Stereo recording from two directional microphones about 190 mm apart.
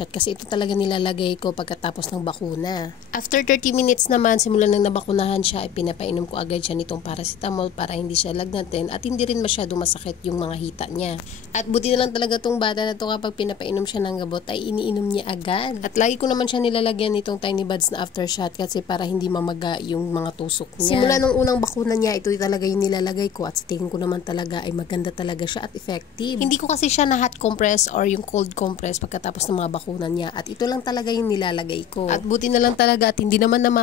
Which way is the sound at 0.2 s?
25° left (ahead or behind).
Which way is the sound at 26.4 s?
40° left (ahead or behind).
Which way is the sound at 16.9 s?
30° left (ahead or behind).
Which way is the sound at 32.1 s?
40° left (ahead or behind).